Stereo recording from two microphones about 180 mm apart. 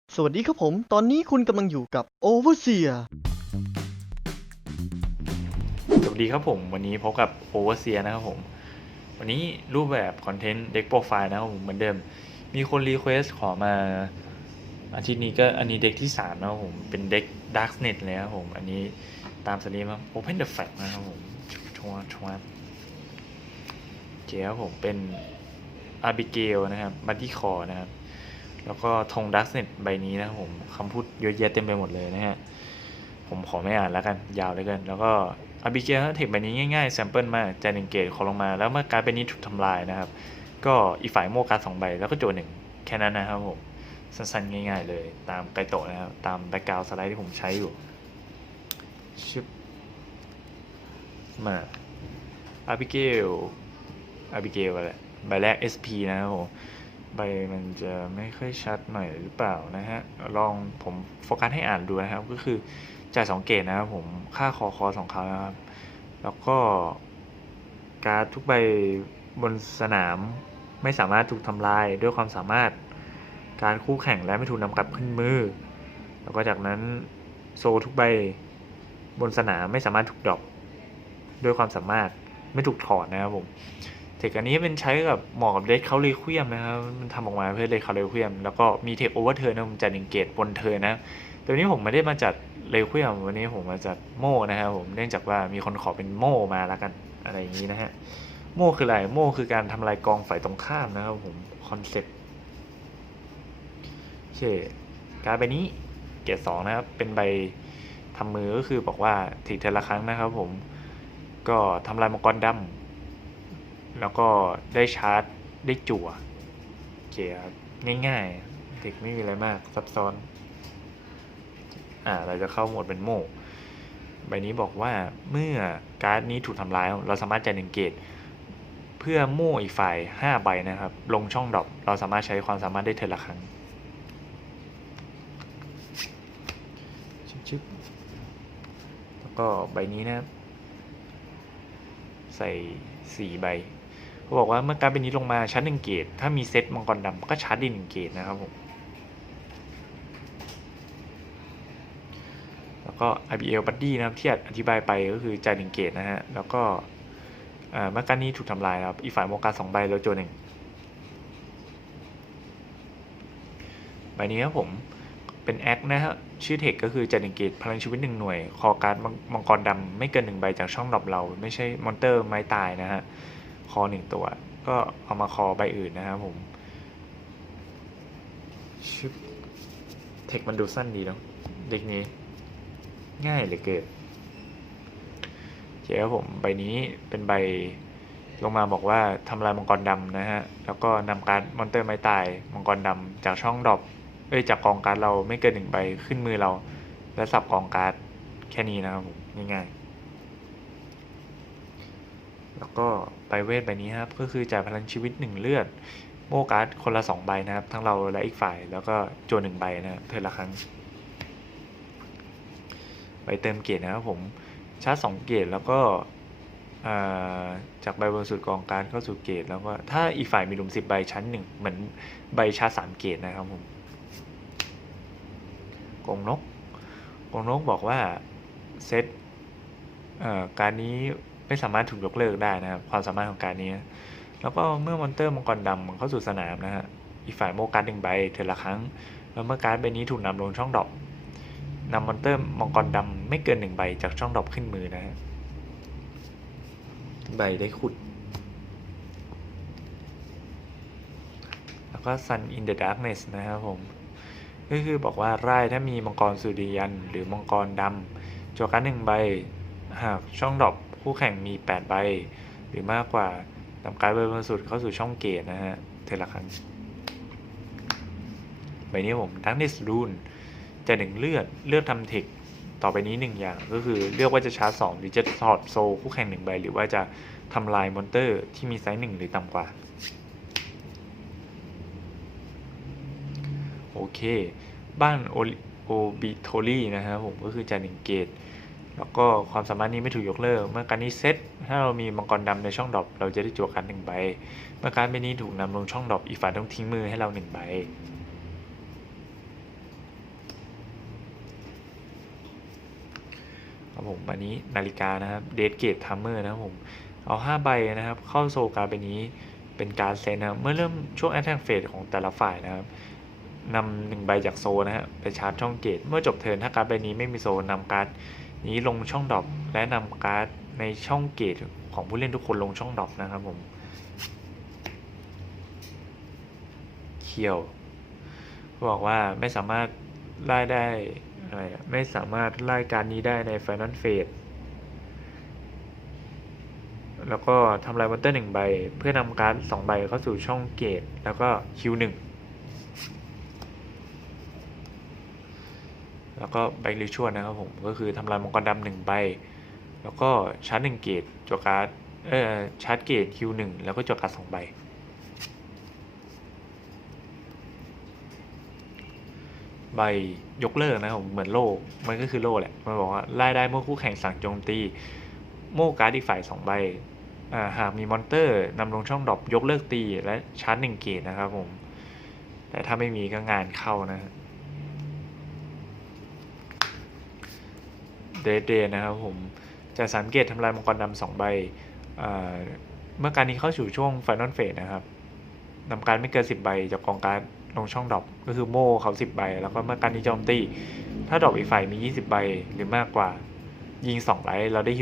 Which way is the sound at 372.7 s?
Centre (ahead or behind).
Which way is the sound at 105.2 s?
5° right (ahead or behind).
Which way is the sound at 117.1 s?
5° right (ahead or behind).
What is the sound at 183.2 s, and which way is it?
Speech, 20° right (ahead or behind).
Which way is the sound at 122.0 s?
15° right (ahead or behind).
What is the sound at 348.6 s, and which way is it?
A man's voice, centre (ahead or behind).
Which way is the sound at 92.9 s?
10° right (ahead or behind).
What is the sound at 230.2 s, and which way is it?
Speech, 5° left (ahead or behind).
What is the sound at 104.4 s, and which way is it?
Speech, 20° right (ahead or behind).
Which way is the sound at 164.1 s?
Centre (ahead or behind).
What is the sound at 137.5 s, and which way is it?
Speech, 30° right (ahead or behind).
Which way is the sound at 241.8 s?
Centre (ahead or behind).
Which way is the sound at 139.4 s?
15° right (ahead or behind).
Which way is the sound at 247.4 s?
25° right (ahead or behind).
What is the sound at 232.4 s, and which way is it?
A man's voice, centre (ahead or behind).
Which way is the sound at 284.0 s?
Centre (ahead or behind).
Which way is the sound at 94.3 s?
Centre (ahead or behind).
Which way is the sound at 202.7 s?
20° right (ahead or behind).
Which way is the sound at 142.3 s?
Centre (ahead or behind).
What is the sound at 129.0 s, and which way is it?
Speech, centre (ahead or behind).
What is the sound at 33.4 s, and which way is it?
Speech, centre (ahead or behind).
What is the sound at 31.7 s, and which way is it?
Speech, 35° right (ahead or behind).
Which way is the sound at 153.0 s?
Centre (ahead or behind).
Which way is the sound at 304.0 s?
Centre (ahead or behind).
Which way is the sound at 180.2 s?
20° right (ahead or behind).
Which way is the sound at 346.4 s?
5° right (ahead or behind).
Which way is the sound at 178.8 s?
20° right (ahead or behind).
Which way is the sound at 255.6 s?
Centre (ahead or behind).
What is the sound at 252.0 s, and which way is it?
A man's voice, centre (ahead or behind).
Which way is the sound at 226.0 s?
5° right (ahead or behind).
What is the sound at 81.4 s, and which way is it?
Speech, 15° right (ahead or behind).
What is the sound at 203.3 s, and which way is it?
Speech, 5° right (ahead or behind).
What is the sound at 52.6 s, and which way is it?
Speech, 5° right (ahead or behind).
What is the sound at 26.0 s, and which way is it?
Speech, centre (ahead or behind).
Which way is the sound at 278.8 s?
5° right (ahead or behind).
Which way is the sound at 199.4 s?
15° right (ahead or behind).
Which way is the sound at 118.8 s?
20° right (ahead or behind).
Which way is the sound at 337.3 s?
10° right (ahead or behind).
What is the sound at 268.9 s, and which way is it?
Speech, centre (ahead or behind).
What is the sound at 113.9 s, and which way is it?
Speech, centre (ahead or behind).